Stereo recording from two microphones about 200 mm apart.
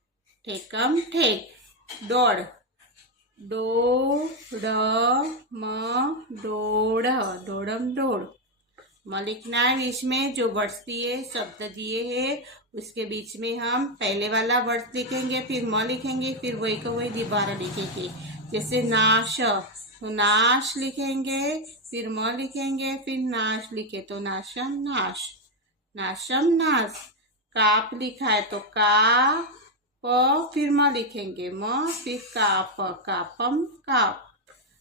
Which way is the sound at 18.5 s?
65° right (ahead or behind).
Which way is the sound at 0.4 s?
60° right (ahead or behind).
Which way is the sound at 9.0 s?
60° right (ahead or behind).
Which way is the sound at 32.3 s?
60° right (ahead or behind).